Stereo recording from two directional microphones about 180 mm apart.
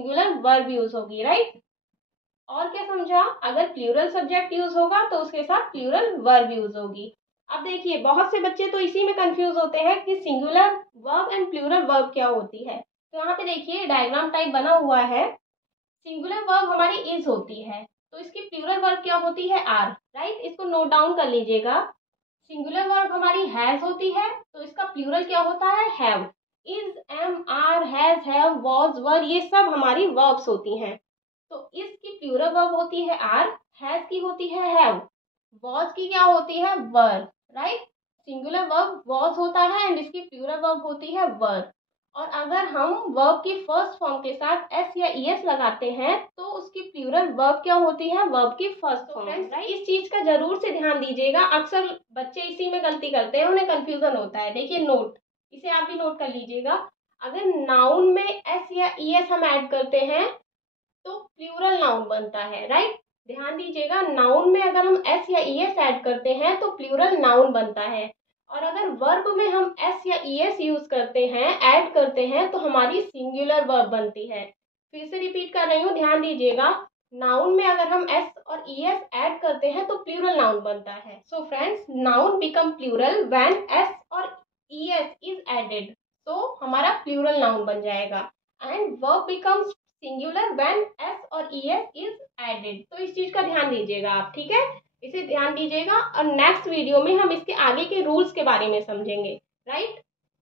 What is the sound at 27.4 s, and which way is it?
A woman's voice, 35° left (ahead or behind).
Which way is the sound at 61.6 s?
30° left (ahead or behind).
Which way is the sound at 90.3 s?
35° left (ahead or behind).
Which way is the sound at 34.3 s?
30° left (ahead or behind).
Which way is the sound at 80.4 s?
35° left (ahead or behind).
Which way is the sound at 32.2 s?
35° left (ahead or behind).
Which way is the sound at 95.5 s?
40° left (ahead or behind).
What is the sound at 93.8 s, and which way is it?
A woman's voice, 45° left (ahead or behind).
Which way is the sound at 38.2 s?
30° left (ahead or behind).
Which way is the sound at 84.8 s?
35° left (ahead or behind).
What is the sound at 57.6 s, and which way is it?
A woman's voice, 40° left (ahead or behind).